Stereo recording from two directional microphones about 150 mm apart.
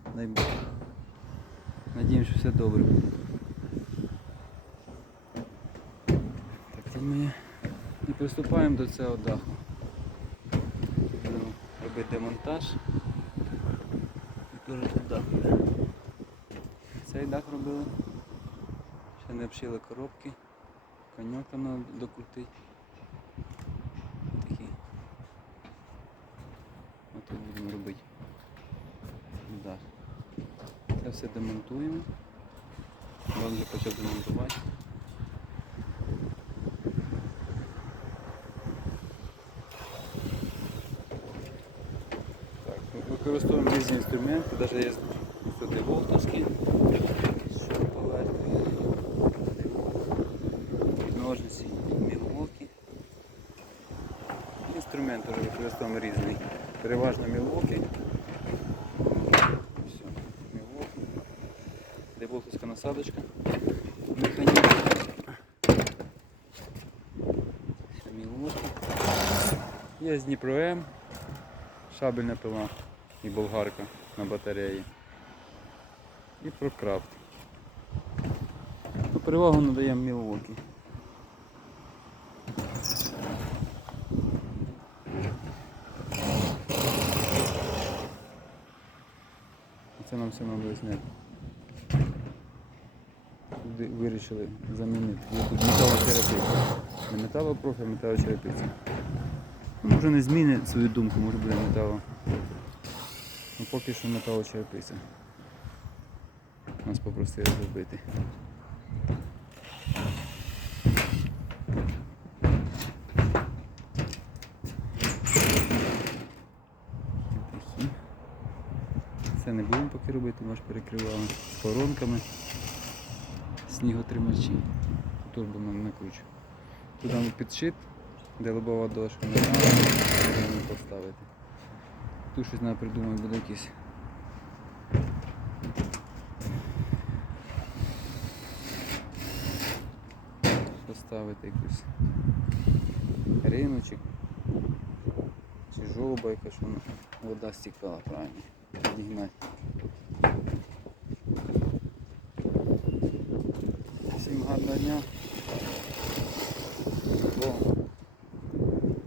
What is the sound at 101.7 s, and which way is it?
Speech, 10° right (ahead or behind).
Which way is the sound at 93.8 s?
15° right (ahead or behind).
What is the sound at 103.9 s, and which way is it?
Speech, 10° right (ahead or behind).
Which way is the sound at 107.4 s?
15° right (ahead or behind).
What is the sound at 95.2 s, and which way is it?
Filing, 25° right (ahead or behind).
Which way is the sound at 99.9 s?
20° right (ahead or behind).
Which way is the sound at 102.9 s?
25° right (ahead or behind).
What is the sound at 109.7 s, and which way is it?
Vehicle, centre (ahead or behind).